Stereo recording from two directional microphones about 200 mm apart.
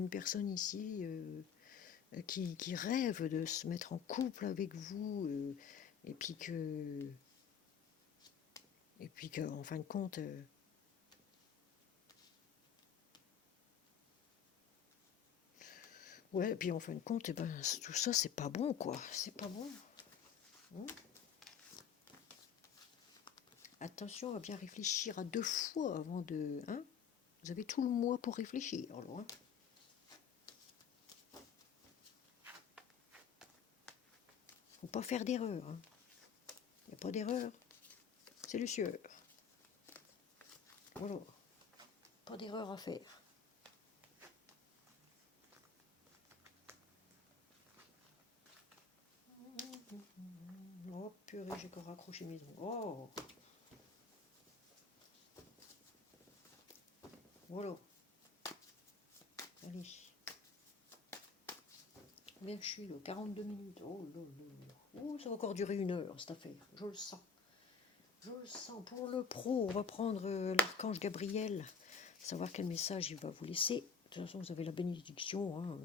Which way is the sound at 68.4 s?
25° left (ahead or behind).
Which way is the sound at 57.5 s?
30° left (ahead or behind).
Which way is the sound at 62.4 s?
30° left (ahead or behind).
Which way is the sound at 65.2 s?
30° left (ahead or behind).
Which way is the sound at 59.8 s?
35° left (ahead or behind).